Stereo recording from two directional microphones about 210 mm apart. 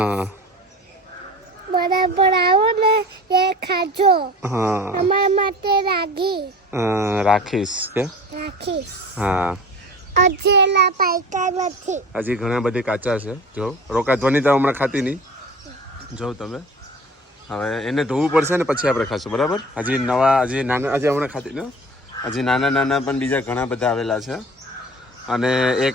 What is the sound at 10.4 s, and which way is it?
Child singing, 55° right (ahead or behind).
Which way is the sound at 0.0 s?
5° right (ahead or behind).